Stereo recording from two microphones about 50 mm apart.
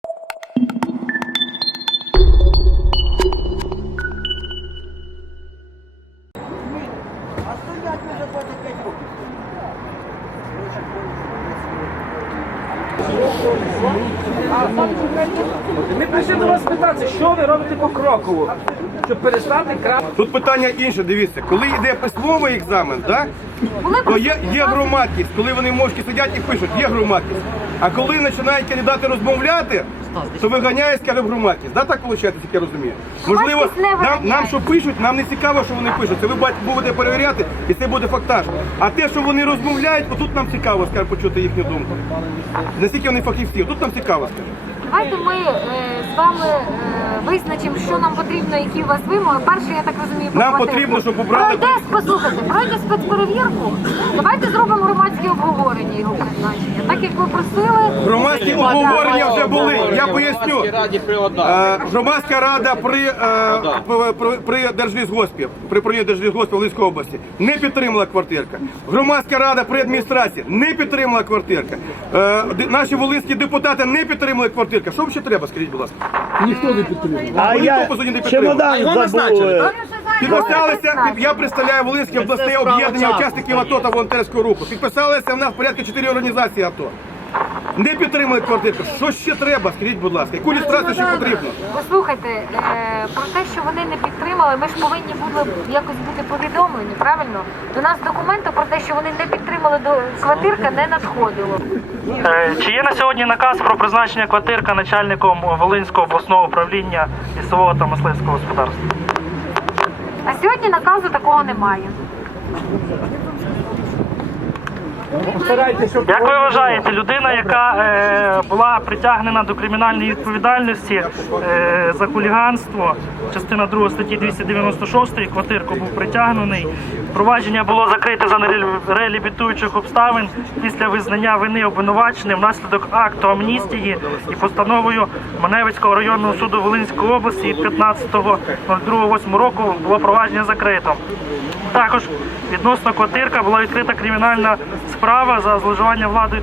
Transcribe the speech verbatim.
Ми прийшли до вас питати, що ви робите по Крокову, щоб перестати красти. Тут питання інше, дивіться, коли йде письмовий екзамен, да, то є, є громадськість, коли вони мовчки сидять і пишуть, є громадськість. А коли починають кандидати розмовляти, то виганяє, скаже, громадськість. Да, так виходить, як я розумію? Можливо, нам, нам що пишуть, нам не цікаво, що вони пишуть. Це ви будете перевіряти, і це буде фактаж. А те, що вони розмовляють, отут нам цікаво, скаже, почути їхню думку. Наскільки вони фахівці, тут нам цікаво, скаже. Давайте ми е, з вами е, визначимо, що нам потрібно, які у вас вимоги. Перше, я так розумію, нам потрібно, щоб обрали... Пройде, послухайте, пройде спецперевірку, давайте зробимо громадські обговорення його призначення. Так, як ви просили... Громадські обговорення вже були, я поясню. Е, громадська рада при, е, при, при Держлісгоспі, при правлінні Держлісгоспі в Львівській області не підтримала квартирка. Громадська рада при адміністрації не підтримала квартирка. Е, наші волинські депутати не підтримали квартирку. Що вам ще треба, скажіть, будь ласка? Ніхто не підтримує. А я чемодан забув. Підписалися, я представляю Волинське обласне об'єднання учасників АТО та волонтерського руху. Підписалися в нас порядка чотири організації АТО. Не підтримують квартирку. Що ще треба, скажіть, будь ласка? Яку люстрацію ще потрібно? Послухайте, е, про те, що вони не підтримали, ми ж повинні були якось бути повідомлені, правильно? До нас документу про те, що вони не підтримали до квартирка, не надходило. Е, чи є на сьогодні наказ про призначення квартирка начальником Волинського обласного управління лісового та мисливського господарства? А сьогодні наказу такого немає. Як ви вважаєте, людина, яка е, була притягнена до кримінальної відповідальності е, за хуліганство, частина друга статті двісті дев'яносто шість, квартирку був притягнений, провадження було закрите за нереабілітуючих обставин після визнання вини обвинуваченим внаслідок акту амністії і постановою Маневицького районного суду Волинської області від п'ятнадцятого другого восьмого року було провадження закрито. Також відносно квартирка була відкрита кримінальна справа за зловживання владою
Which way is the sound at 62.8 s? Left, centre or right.
Left.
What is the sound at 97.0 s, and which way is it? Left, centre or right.
Speech, right.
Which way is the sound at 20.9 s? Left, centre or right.
Left.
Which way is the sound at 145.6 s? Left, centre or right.
Right.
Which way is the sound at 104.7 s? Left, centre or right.
Centre.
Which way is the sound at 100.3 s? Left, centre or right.
Centre.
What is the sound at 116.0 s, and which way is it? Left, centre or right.
A man's voice, centre.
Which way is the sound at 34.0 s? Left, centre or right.
Left.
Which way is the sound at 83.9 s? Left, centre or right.
Left.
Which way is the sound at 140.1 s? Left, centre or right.
Centre.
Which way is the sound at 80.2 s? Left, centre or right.
Left.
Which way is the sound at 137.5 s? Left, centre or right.
Centre.